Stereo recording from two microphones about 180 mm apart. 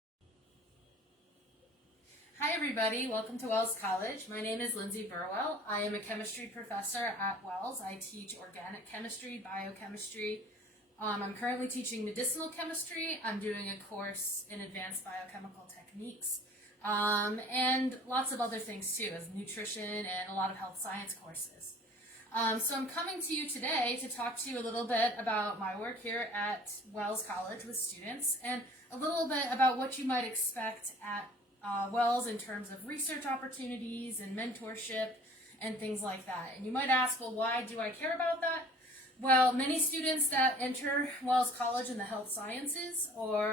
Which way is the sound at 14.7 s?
10° left (ahead or behind).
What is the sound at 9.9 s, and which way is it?
Speech, 10° left (ahead or behind).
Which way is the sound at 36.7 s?
10° left (ahead or behind).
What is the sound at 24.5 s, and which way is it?
A woman's voice, 10° left (ahead or behind).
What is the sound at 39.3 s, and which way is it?
A woman's voice, 10° left (ahead or behind).